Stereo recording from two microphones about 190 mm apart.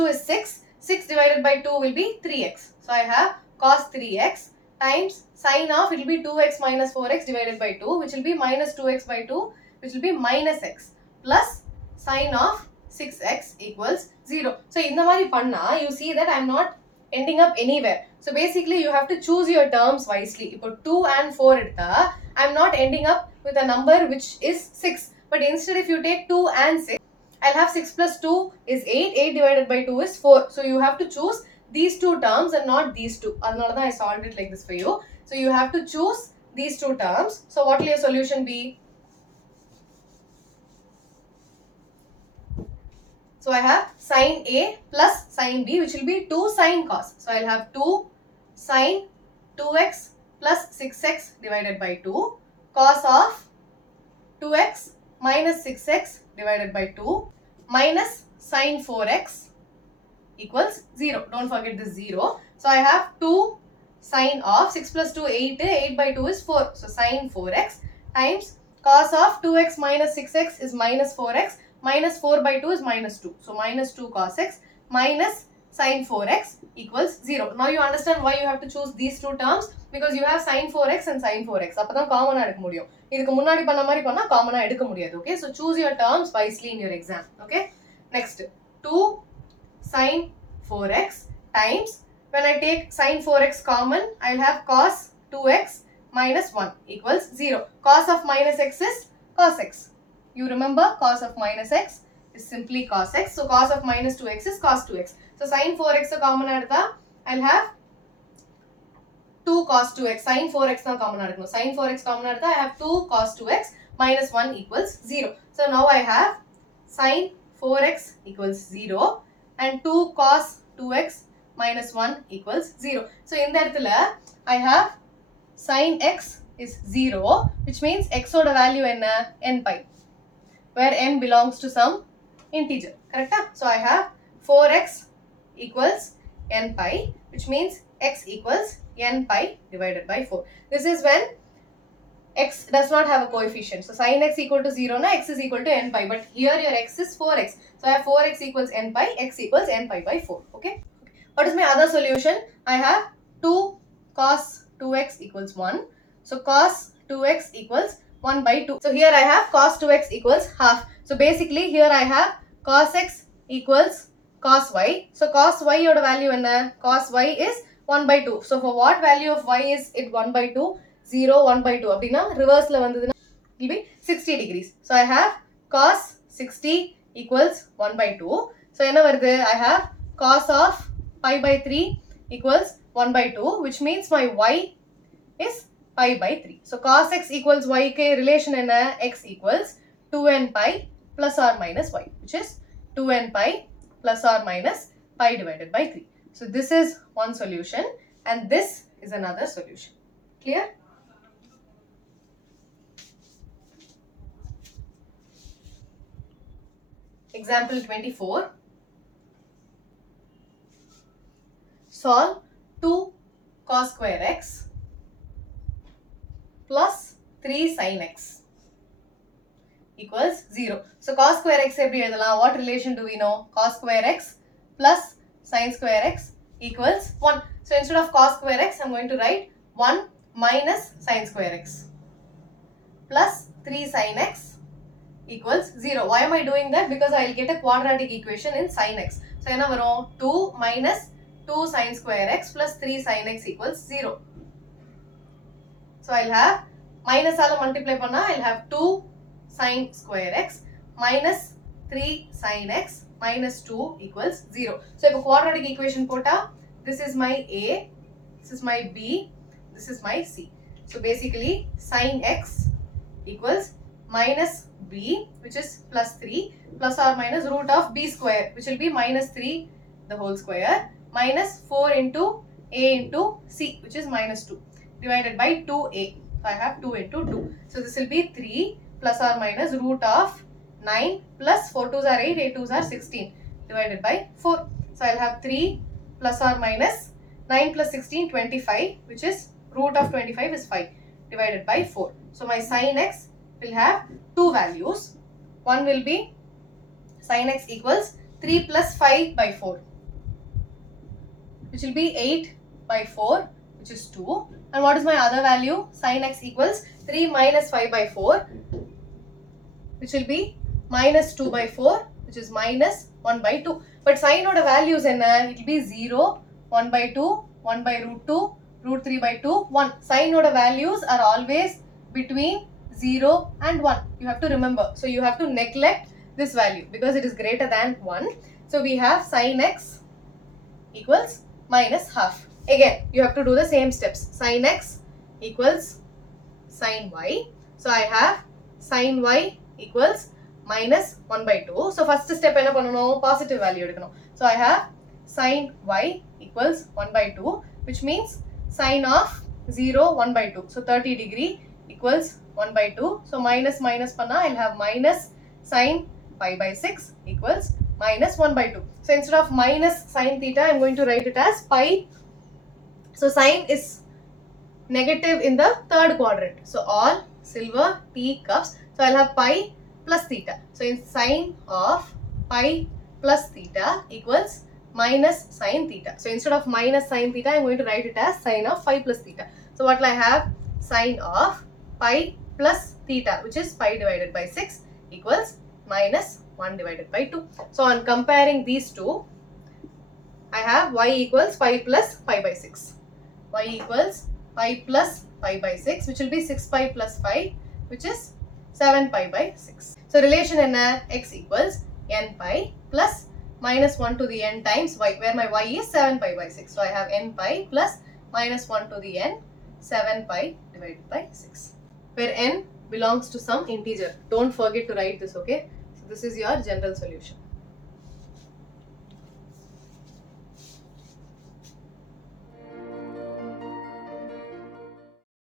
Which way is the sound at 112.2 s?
20° right (ahead or behind).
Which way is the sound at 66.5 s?
15° right (ahead or behind).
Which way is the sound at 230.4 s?
15° right (ahead or behind).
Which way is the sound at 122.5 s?
15° right (ahead or behind).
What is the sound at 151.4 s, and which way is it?
A woman's voice, 10° right (ahead or behind).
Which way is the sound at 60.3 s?
10° right (ahead or behind).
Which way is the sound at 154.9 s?
10° right (ahead or behind).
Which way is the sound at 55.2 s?
10° right (ahead or behind).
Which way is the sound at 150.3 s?
20° right (ahead or behind).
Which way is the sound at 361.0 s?
5° right (ahead or behind).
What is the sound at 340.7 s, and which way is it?
A woman's voice, centre (ahead or behind).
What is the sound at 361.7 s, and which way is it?
Speech, 25° right (ahead or behind).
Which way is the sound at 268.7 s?
10° right (ahead or behind).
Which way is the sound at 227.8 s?
15° right (ahead or behind).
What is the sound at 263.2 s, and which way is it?
A woman's voice, 15° right (ahead or behind).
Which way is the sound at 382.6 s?
5° right (ahead or behind).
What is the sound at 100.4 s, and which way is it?
A woman's voice, 10° right (ahead or behind).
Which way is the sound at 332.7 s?
10° right (ahead or behind).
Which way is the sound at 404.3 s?
Centre (ahead or behind).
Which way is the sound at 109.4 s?
20° right (ahead or behind).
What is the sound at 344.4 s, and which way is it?
A woman's voice, 5° right (ahead or behind).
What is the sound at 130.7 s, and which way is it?
A woman's voice, 5° right (ahead or behind).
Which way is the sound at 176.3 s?
10° right (ahead or behind).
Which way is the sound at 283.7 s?
10° right (ahead or behind).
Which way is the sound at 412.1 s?
Centre (ahead or behind).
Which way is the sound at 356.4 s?
5° right (ahead or behind).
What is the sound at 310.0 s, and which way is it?
A woman's voice, centre (ahead or behind).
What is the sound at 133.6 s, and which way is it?
A woman's voice, 15° right (ahead or behind).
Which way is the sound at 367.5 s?
Centre (ahead or behind).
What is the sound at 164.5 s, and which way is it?
A woman's voice, 5° right (ahead or behind).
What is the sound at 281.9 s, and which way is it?
A woman's voice, 10° right (ahead or behind).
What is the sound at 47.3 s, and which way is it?
Speech, 15° right (ahead or behind).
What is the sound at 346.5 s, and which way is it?
A woman's voice, 5° right (ahead or behind).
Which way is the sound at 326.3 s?
5° right (ahead or behind).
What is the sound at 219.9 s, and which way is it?
A woman's voice, 10° right (ahead or behind).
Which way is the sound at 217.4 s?
10° right (ahead or behind).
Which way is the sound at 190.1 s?
10° right (ahead or behind).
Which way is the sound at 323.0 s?
5° right (ahead or behind).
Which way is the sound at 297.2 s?
10° right (ahead or behind).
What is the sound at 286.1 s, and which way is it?
A woman's voice, 10° right (ahead or behind).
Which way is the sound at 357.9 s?
5° right (ahead or behind).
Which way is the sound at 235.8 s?
15° right (ahead or behind).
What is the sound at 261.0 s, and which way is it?
A woman's voice, 15° right (ahead or behind).